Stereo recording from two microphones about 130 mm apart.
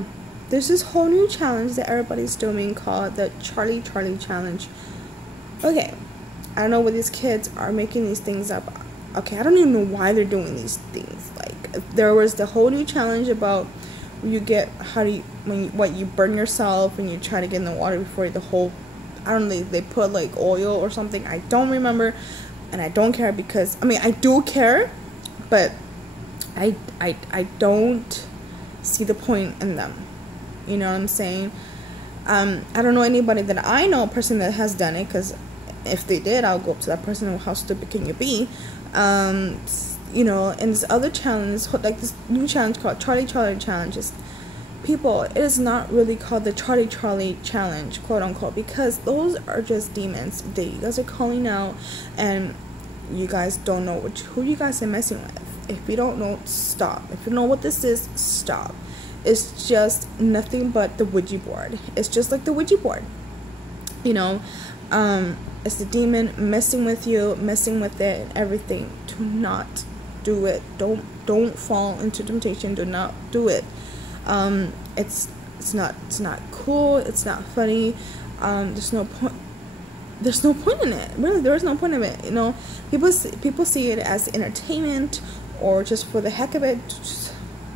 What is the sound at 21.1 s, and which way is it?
Speech, 30° right (ahead or behind).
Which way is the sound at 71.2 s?
50° right (ahead or behind).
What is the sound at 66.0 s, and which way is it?
A woman's voice, 35° right (ahead or behind).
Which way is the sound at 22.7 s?
30° right (ahead or behind).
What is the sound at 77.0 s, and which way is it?
A woman's voice, 35° right (ahead or behind).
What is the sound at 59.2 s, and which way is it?
Speech, 30° right (ahead or behind).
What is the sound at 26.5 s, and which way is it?
Speech, 35° right (ahead or behind).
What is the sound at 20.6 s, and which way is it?
Speech, 45° right (ahead or behind).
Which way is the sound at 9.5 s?
40° right (ahead or behind).